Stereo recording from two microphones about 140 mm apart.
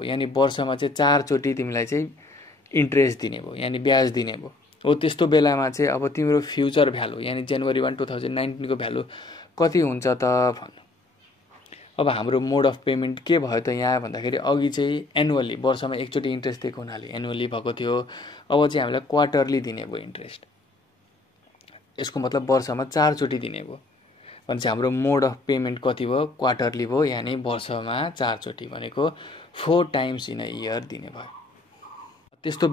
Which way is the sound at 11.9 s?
40° left (ahead or behind).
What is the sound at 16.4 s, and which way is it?
Speech, 30° left (ahead or behind).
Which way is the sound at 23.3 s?
45° left (ahead or behind).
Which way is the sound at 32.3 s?
30° left (ahead or behind).